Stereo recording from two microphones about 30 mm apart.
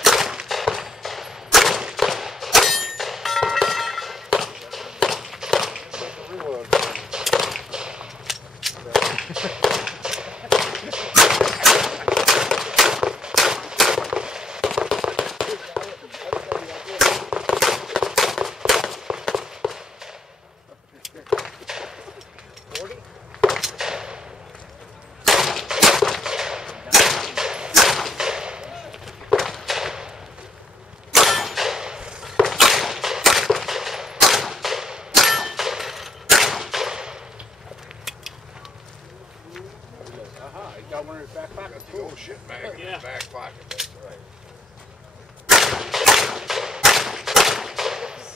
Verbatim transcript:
Got one in his back pocket. Got the old shit bag in yeah. his back pocket. That's right.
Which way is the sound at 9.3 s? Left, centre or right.
Right.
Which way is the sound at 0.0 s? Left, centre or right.
Centre.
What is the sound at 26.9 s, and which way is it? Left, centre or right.
Whip, centre.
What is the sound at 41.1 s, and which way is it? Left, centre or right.
Vehicle, right.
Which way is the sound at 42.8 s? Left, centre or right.
Centre.